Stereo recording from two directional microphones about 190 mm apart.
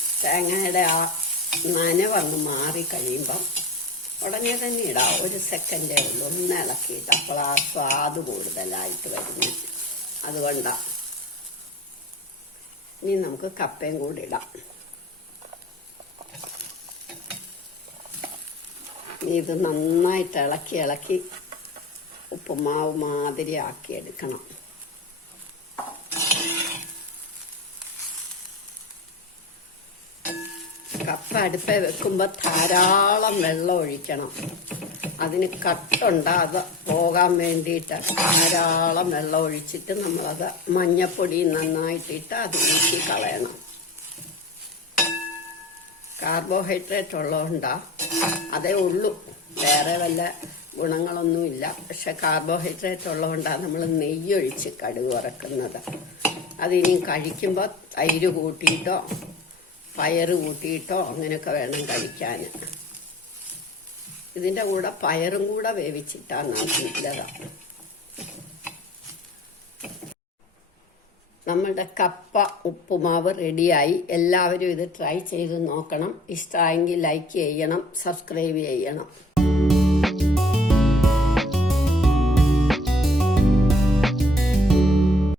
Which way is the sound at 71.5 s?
45° left (ahead or behind).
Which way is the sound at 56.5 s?
50° left (ahead or behind).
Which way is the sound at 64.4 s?
50° left (ahead or behind).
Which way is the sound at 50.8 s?
50° left (ahead or behind).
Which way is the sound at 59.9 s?
45° left (ahead or behind).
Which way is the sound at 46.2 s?
50° left (ahead or behind).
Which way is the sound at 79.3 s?
Centre (ahead or behind).